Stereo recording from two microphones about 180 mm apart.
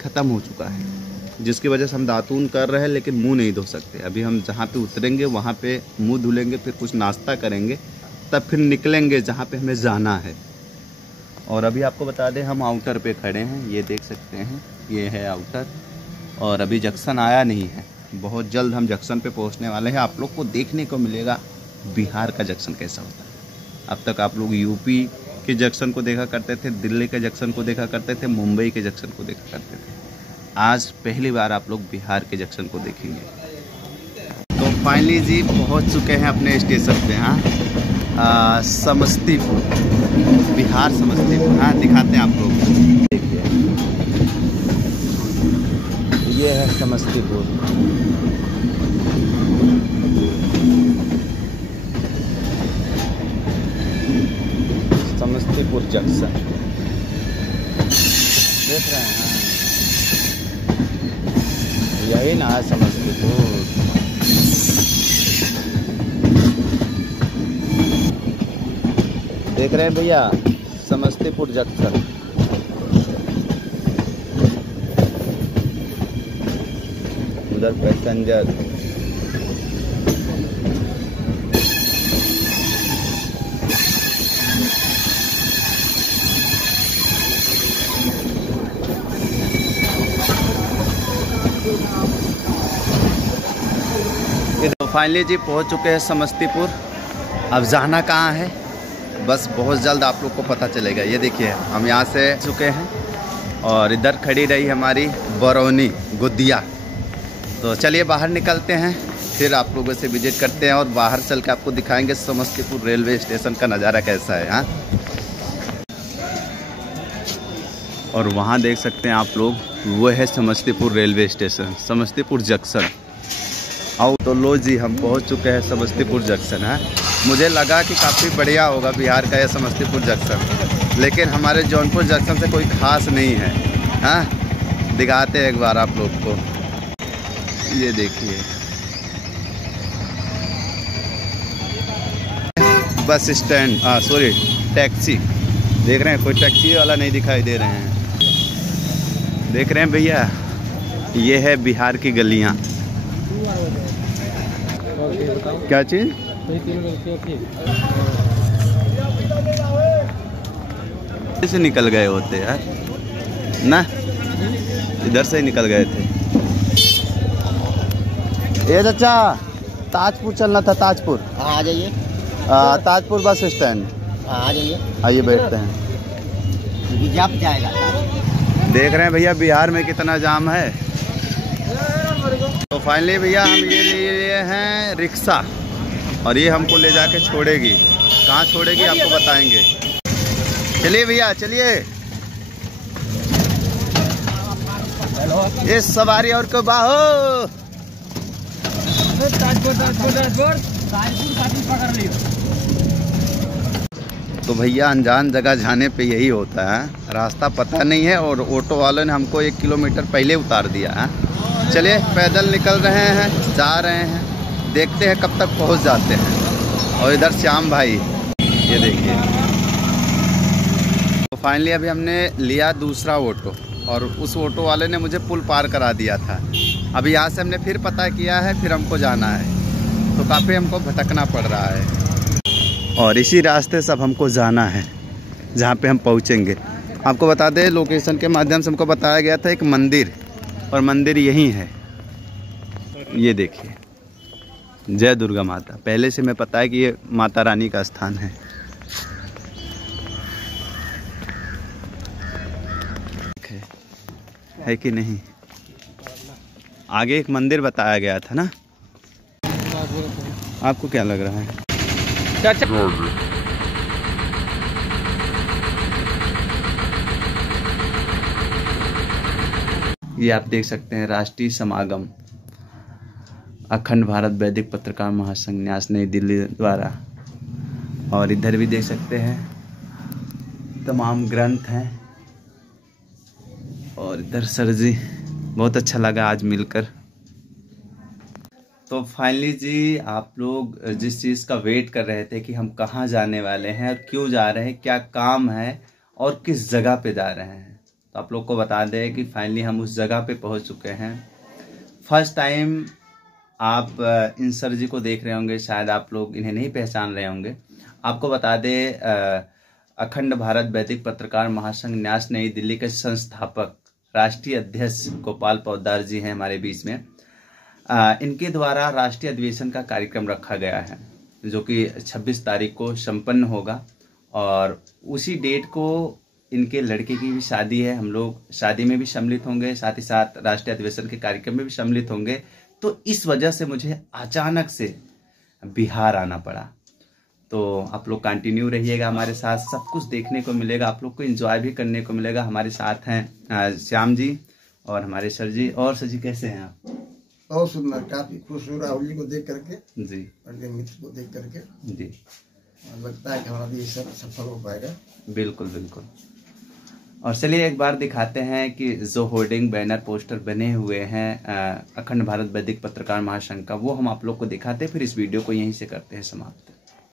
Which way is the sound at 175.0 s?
20° right (ahead or behind).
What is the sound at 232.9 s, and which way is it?
Speech, 10° right (ahead or behind).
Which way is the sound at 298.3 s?
10° left (ahead or behind).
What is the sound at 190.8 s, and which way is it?
Speech, 5° right (ahead or behind).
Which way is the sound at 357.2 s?
10° left (ahead or behind).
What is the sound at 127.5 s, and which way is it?
Speech, 5° left (ahead or behind).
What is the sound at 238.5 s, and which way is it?
Speech, 5° right (ahead or behind).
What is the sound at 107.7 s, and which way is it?
Speech, centre (ahead or behind).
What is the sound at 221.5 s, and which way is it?
Speech, centre (ahead or behind).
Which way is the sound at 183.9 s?
Centre (ahead or behind).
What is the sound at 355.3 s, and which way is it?
Speech, 10° left (ahead or behind).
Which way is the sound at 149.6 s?
Centre (ahead or behind).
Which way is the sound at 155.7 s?
10° right (ahead or behind).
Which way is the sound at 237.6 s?
10° left (ahead or behind).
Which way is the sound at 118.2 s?
Centre (ahead or behind).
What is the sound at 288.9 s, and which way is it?
Speech, 10° left (ahead or behind).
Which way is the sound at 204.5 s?
Centre (ahead or behind).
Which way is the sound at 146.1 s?
Centre (ahead or behind).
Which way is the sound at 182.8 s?
Centre (ahead or behind).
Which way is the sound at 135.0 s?
Centre (ahead or behind).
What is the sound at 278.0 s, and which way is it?
Speech, 15° right (ahead or behind).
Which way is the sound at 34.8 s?
Centre (ahead or behind).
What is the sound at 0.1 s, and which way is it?
Speech, 5° right (ahead or behind).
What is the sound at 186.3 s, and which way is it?
Speech, centre (ahead or behind).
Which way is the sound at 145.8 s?
20° right (ahead or behind).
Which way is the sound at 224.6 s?
5° left (ahead or behind).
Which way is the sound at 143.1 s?
Centre (ahead or behind).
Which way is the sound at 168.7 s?
15° right (ahead or behind).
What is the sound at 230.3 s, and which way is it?
Speech, 5° left (ahead or behind).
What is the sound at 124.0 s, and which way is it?
Speech, 15° right (ahead or behind).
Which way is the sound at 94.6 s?
Centre (ahead or behind).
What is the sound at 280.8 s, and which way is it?
Speech, 10° left (ahead or behind).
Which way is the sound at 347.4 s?
20° right (ahead or behind).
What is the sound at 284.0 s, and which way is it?
Speech, 5° right (ahead or behind).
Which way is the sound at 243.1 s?
Centre (ahead or behind).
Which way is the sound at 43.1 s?
15° right (ahead or behind).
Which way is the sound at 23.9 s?
Centre (ahead or behind).